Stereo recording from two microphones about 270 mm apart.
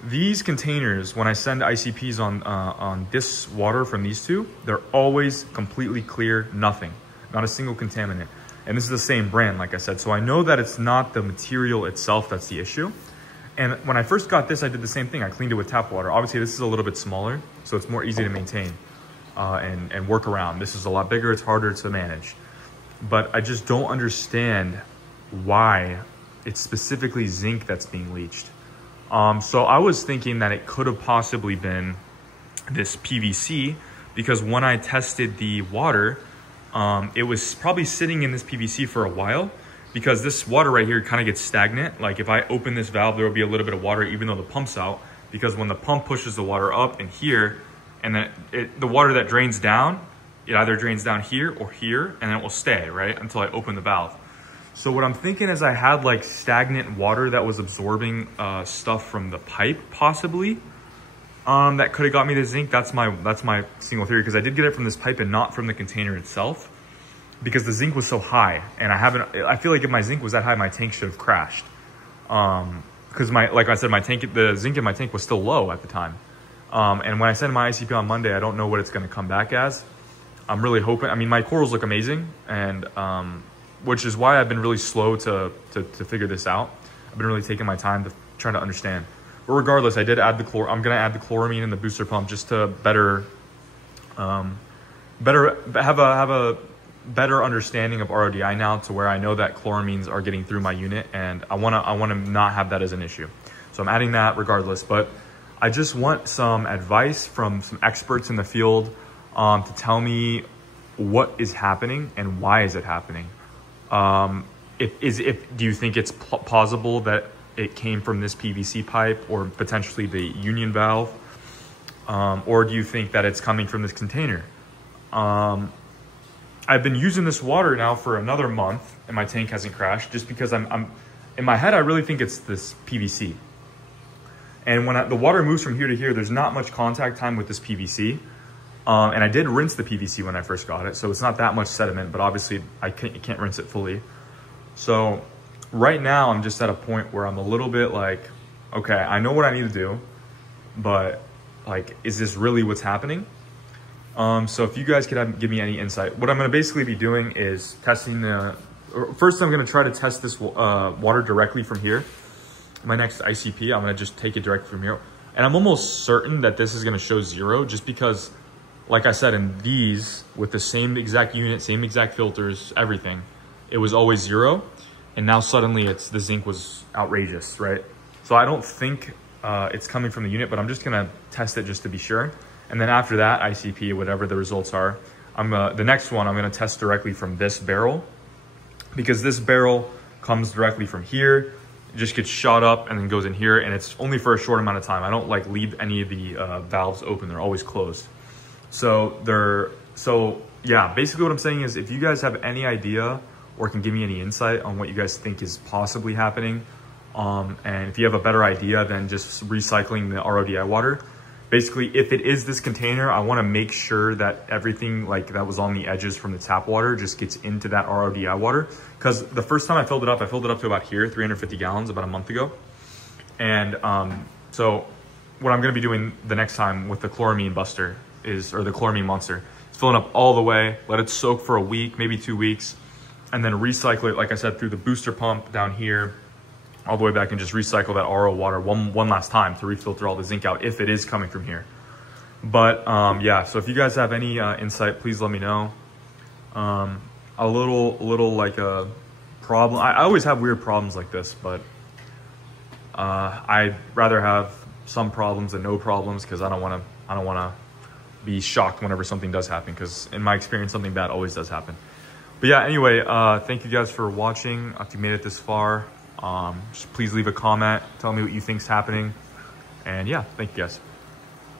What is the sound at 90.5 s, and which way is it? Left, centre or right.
Speech, centre.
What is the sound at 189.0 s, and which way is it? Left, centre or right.
Speech, centre.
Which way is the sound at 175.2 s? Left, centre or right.
Centre.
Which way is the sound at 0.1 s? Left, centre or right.
Centre.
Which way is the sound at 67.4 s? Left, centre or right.
Centre.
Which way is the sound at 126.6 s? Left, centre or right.
Centre.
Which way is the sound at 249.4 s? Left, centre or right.
Centre.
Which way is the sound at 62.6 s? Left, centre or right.
Centre.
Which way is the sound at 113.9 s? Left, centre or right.
Centre.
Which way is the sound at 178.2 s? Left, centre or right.
Centre.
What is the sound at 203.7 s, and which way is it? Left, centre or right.
Speech, centre.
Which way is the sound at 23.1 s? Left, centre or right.
Centre.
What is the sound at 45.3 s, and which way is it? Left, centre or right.
Speech, centre.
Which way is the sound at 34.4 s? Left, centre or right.
Centre.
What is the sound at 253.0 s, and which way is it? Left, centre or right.
A man's voice, centre.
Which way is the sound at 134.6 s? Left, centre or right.
Centre.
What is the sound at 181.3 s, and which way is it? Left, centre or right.
Speech, centre.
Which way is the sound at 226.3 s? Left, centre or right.
Centre.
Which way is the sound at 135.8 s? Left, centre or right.
Centre.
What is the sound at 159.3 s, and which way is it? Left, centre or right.
Speech, centre.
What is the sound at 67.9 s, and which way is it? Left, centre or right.
A man's voice, centre.